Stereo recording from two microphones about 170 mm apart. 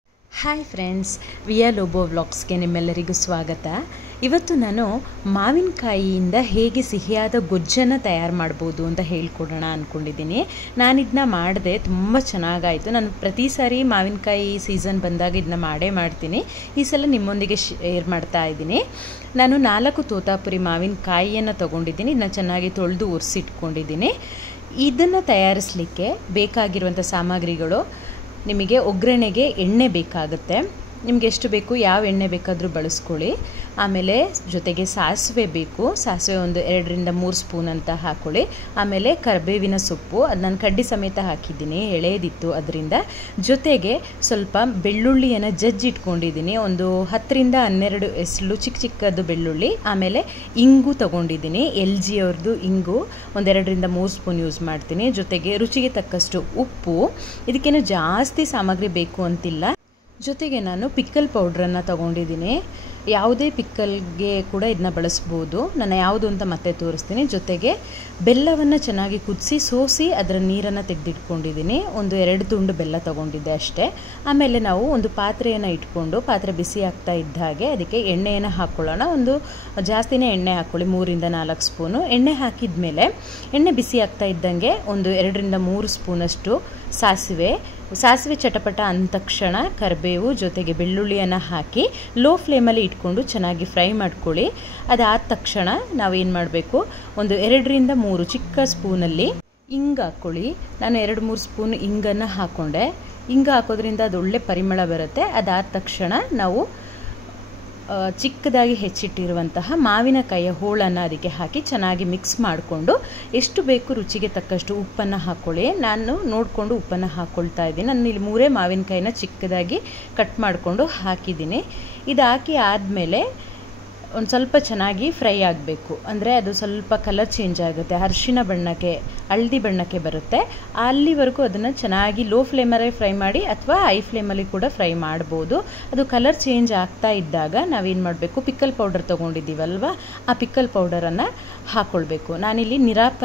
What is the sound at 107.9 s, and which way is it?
A woman's voice, 15° left (ahead or behind).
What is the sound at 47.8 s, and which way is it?
Speech, 15° left (ahead or behind).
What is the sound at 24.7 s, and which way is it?
A woman's voice, 20° left (ahead or behind).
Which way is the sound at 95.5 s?
15° left (ahead or behind).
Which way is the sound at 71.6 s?
15° left (ahead or behind).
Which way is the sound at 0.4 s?
20° left (ahead or behind).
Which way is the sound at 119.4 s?
15° left (ahead or behind).